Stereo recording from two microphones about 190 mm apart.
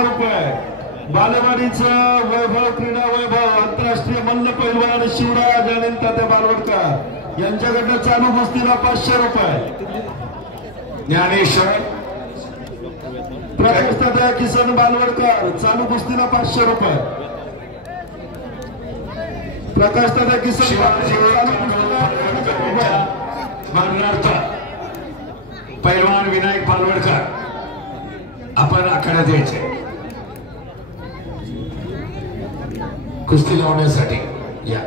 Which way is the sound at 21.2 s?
45° left (ahead or behind).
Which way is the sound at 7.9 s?
40° left (ahead or behind).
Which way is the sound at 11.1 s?
45° left (ahead or behind).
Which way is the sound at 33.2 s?
40° left (ahead or behind).